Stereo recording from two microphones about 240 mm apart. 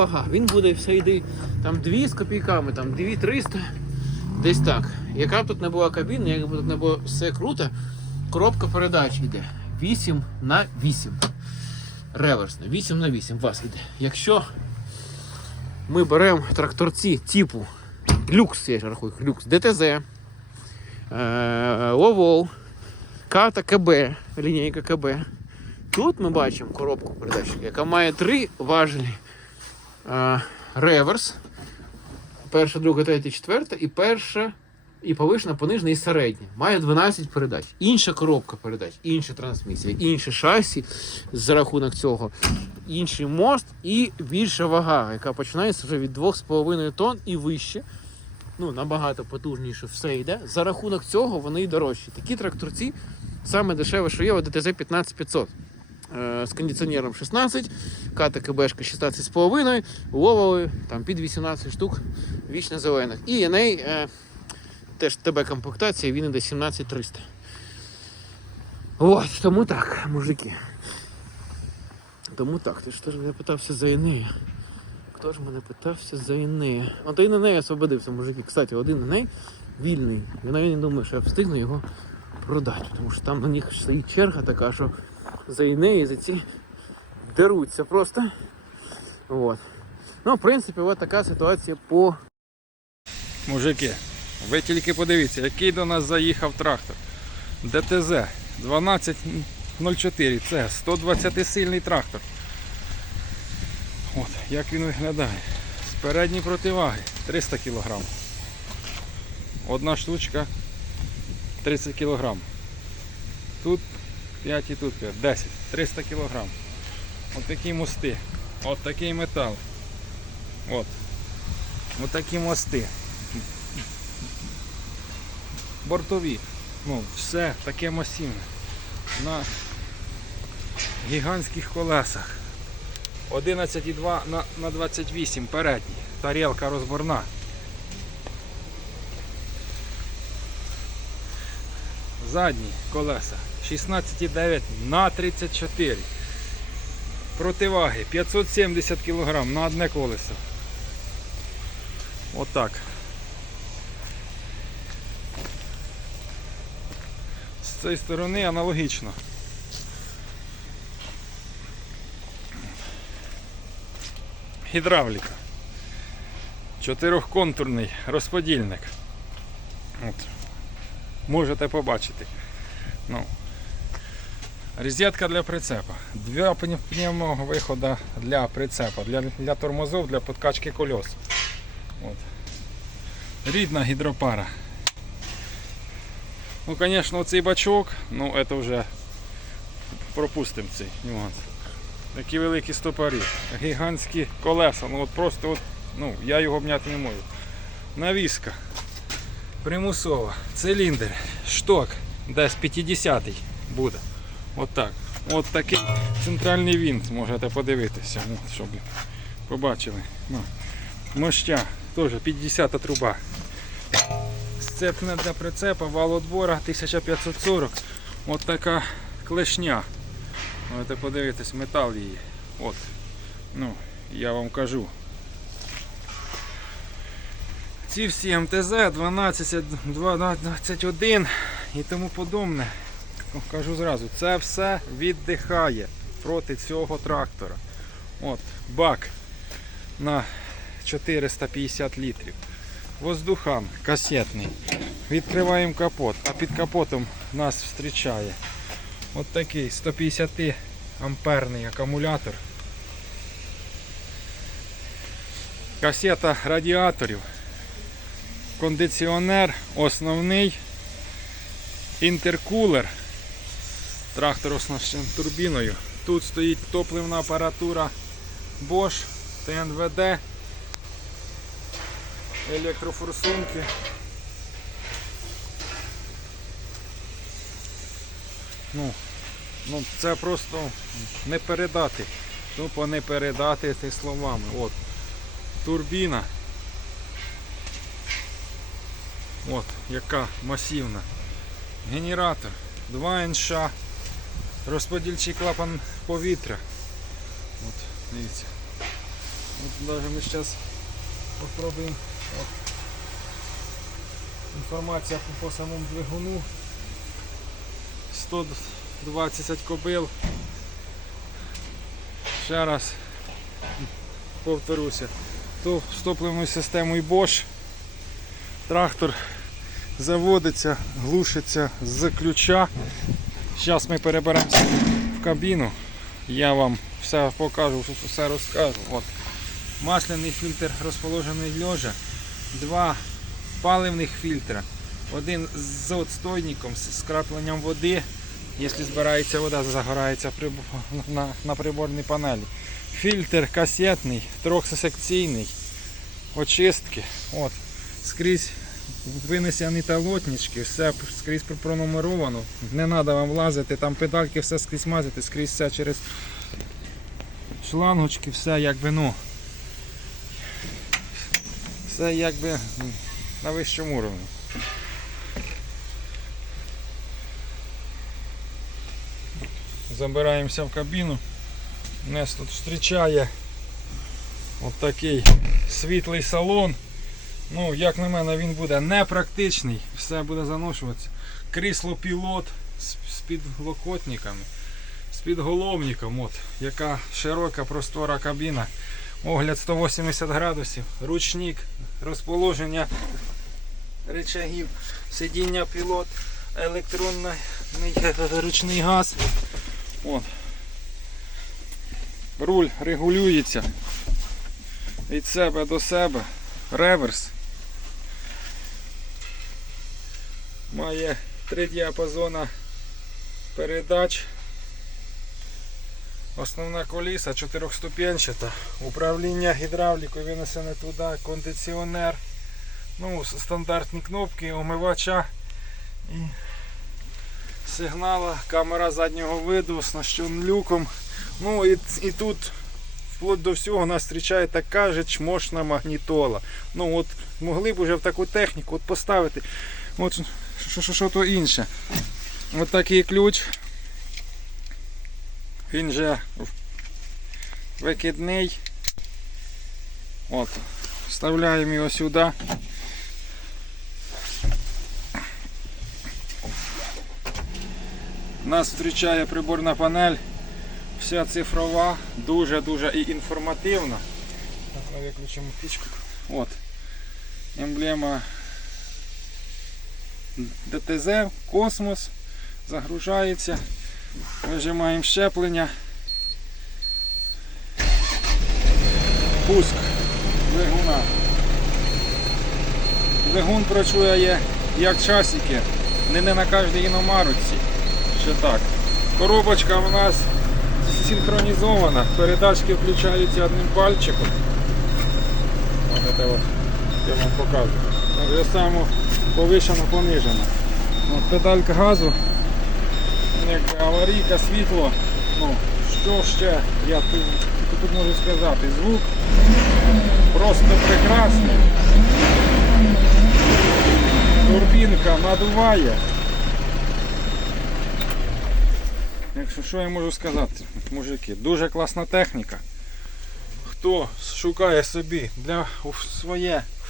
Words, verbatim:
Ага, він буде все йти там дві з копійками, там дві триста, десь так. Яка б тут не була кабіна, як б тут не було все круто, коробка передач йде вісім на вісім. Реверсна, вісім на вісім у вас йде. Якщо ми беремо тракторці типу люкс, я рахую, люкс, ДТЗ, Ловол, Ката КБ, лінійка КБ, тут ми бачимо коробку передач, яка має три важелі. Реверс, перша, друга, третя, четверта, і перша, і повишена, понижена, і середня. Має дванадцять передач. Інша коробка передач, інша трансмісія, інше шасі за рахунок цього, інший мост і більша вага, яка починається вже від двох з половиною тонн і вище. Ну, набагато потужніше все йде. За рахунок цього вони і дорожчі. Такі тракторці, саме дешеве, що є, ДТЗ п'ятнадцять п'ятсот. З кондиціонером шістнадцять, Ката КБшка шістнадцять з половиною, Лововою там під вісімнадцять штук вічно зелених. І Ен Ей е, теж ТБ комплектація, він іде сімнадцять триста. Ось, тому так, мужики. Тому так, ти ж теж мене питався за Ен Ей. Хто ж мене питався за Ен Ей? От Ен Ей освободився, мужики. Кстати, один Ен Ей вільний. Я навіть не думаю, що я встигну його продати, тому що там на них стоїть черга така, що за Ен Ей, за ці деруться просто. Вот. Ну, в принципі, от така ситуація по... Мужики, ви тільки подивіться, який до нас заїхав трактор. ДТЗ дванадцять нуль чотири, це сто двадцятисильний трактор. От, як він виглядає. З передньої противаги триста кілограм. Одна штучка тридцять кілограм. Тут п'ять і тут п'ять, десять, триста кілограм. От такі мости, от такий метал. От. От такі мости. Бортові. Ну, все таке масивне. На гігантських колесах. одинадцять і два на двадцять вісім передній. Тарілка розборна. Задні колеса шістнадцять і дев'ять на тридцять чотири. Противаги п'ятсот сімдесят кілограм на одне колесо. Отак. З цієї сторони аналогічно. Гідравліка. Чотирьохконтурний розподільник. От. Можете побачити. Ну. Розетка для прицепа. Два пневмового виходу для прицепа, для, для тормозов, для подкачки колес. От. Рідна гідропара. Ну, звісно, оцей бачок, ну, це вже пропустимо цей нюанс. Такі великі стопорі, гігантські колеса, ну от просто, от, ну, я його обняти не можу. Навіска примусова, циліндр, шток, десь п'ятдесятий буде. От так. От такий центральний винт, можете подивитися, от, щоб побачили. Ну. Моща, теж п'ятдесята труба. Сцепне для прицепа, вал отбора тисяча п'ятсот сорок. От така клешня. Можете подивитись, метал її. От. Ну, я вам кажу. Ці всі Ем Те Зет, дванадцять, двадцять один і тому подобне. Кажу зразу, це все віддихає проти цього трактора. От, бак на чотириста п'ятдесят літрів. Воздухан касетний. Відкриваємо капот, а під капотом нас зустрічає от такий сто п'ятдесят амперний акумулятор. Касета радіаторів. Кондиціонер основний. Інтеркулер. Трактор оснащений турбіною. Тут стоїть топливна апаратура Bosch, Те Ен Ве Де, електрофорсунки. Ну, ну це просто не передати. Тупо не передати це словами. От. Турбіна. От, яка масивна. Генератор. два ен ша. Розподільчий клапан повітря. От, дивіться. От навіть ми зараз спробуємо. Інформація по, по самому двигуну. сто двадцять кобил. Ще раз повторюся. То з топливною системою Bosch. Трактор заводиться, глушиться з ключа. Зараз ми переберемося в кабіну. Я вам все покажу, все розкажу. От. Масляний фільтр розположений лежа. Два паливних фільтра. Один з отстойником, з крапленням води. Якщо збирається вода, загорається на, на приборній панелі. Фільтр касетний, трьохсекційний, очистки. От. Скрізь винесені талотнички, все скрізь пронумеровано. Не треба вам влазити, там педальки все скрізь мазати, скрізь все через шлангочки, все якби, ну, все якби на вищому рівні. Забираємося в кабіну. Нас тут зустрічає от такий світлий салон. Ну, як на мене, він буде непрактичний, все буде заношуватися. Крісло пілот з підлокотниками, з підголовником. От, яка широка, простора кабіна. Огляд сто вісімдесят градусів, ручник, розположення рычагів, сидіння пілот, електронний ручний газ. От. Руль регулюється від себе до себе. Реверс. Має три діапазони передач. Основна коліса чотирьохступенчата. Управління гідравлікою винесене туди, кондиціонер. Ну, стандартні кнопки, омивача і сигнала, камера заднього виду, оснащена люком. Ну і, і тут вплоть до всього нас зустрічає така ж мощна магнітола. Ну от могли б вже в таку техніку от поставити от що, що, що то інше. От такий ключ. Він же викидний. От. Вставляємо його сюди. Нас зустрічає приборна панель. Вся цифрова, дуже-дуже і інформативна. Так, ми виключимо пічку. От. Емблема де те зет, космос. Загружається. Вижимаємо щеплення. Пуск двигуна. Двигун працює як часики, не, не на кожній іномарці. Ще так. Коробочка у нас синхронізована, передачки включаються одним пальчиком. Ось це от, я вам показую. Так само повишено, понижено. От педалька газу, якби аварійка, світло. Ну, що ще я тут, тут можу сказати? Звук просто прекрасний. Турбінка надуває. Якщо що я можу сказати, мужики, дуже класна техніка. Хто шукає собі для своє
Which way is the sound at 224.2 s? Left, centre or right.
Centre.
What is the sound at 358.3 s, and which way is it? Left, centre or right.
Speech, centre.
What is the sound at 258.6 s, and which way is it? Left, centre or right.
Speech, centre.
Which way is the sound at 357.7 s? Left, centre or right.
Right.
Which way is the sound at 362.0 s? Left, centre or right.
Centre.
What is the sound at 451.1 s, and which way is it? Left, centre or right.
Speech, centre.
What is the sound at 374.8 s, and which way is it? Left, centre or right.
Speech, centre.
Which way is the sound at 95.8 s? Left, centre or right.
Centre.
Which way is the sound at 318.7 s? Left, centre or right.
Centre.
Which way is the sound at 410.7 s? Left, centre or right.
Centre.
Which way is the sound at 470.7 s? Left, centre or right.
Centre.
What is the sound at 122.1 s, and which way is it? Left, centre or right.
Speech, centre.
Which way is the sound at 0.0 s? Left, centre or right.
Right.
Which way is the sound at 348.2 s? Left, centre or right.
Centre.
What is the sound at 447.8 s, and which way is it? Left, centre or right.
Speech, centre.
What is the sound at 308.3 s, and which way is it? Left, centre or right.
Speech, centre.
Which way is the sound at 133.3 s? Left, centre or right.
Centre.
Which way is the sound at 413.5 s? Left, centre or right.
Centre.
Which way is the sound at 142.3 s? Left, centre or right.
Centre.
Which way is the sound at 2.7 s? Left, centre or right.
Centre.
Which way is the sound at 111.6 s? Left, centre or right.
Centre.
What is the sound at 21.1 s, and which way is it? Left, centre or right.
Speech, centre.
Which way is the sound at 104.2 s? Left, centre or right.
Centre.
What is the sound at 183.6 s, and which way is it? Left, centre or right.
Speech, centre.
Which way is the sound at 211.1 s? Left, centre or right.
Centre.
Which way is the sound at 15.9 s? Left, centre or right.
Centre.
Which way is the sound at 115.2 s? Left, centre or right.
Centre.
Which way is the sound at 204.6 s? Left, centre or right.
Centre.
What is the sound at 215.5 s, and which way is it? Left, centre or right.
Speech, centre.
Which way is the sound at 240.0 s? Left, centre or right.
Centre.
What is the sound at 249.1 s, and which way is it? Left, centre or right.
Speech, centre.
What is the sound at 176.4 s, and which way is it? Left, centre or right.
Speech, centre.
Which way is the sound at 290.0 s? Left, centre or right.
Centre.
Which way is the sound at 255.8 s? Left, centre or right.
Centre.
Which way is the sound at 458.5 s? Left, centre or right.
Centre.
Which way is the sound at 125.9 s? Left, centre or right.
Centre.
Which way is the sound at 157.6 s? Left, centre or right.
Centre.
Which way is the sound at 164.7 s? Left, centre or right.
Centre.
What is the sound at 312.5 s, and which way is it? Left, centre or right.
Speech, centre.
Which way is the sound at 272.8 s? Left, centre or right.
Centre.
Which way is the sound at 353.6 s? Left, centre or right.
Centre.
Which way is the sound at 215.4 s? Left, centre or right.
Centre.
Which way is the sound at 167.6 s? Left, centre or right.
Centre.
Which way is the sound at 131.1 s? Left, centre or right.
Centre.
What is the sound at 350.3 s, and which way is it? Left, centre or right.
Speech, centre.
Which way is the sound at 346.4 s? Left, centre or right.
Centre.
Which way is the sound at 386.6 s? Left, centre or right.
Centre.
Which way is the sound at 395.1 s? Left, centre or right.
Centre.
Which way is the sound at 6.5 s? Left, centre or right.
Centre.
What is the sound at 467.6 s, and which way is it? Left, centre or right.
Speech, centre.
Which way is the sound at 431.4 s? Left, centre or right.
Centre.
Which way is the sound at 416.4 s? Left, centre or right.
Centre.